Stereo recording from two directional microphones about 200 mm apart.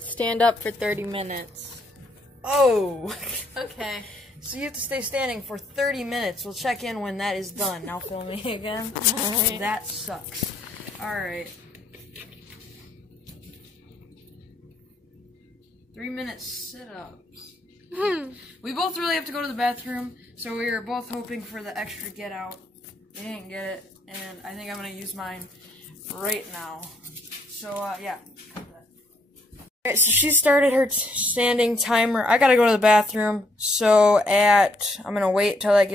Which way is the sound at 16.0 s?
Centre (ahead or behind).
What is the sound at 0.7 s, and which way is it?
A woman's voice, 5° right (ahead or behind).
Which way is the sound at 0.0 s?
5° left (ahead or behind).